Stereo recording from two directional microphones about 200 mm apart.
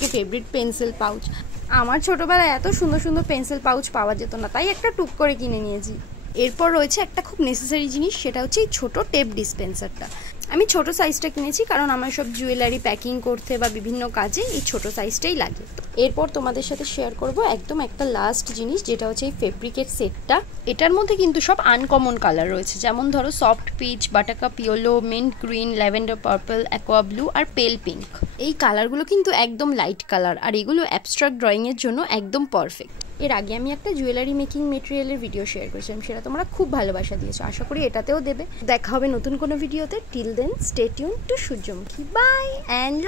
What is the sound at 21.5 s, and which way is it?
A woman's voice, 30° left (ahead or behind).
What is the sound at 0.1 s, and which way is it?
A woman's voice, 25° left (ahead or behind).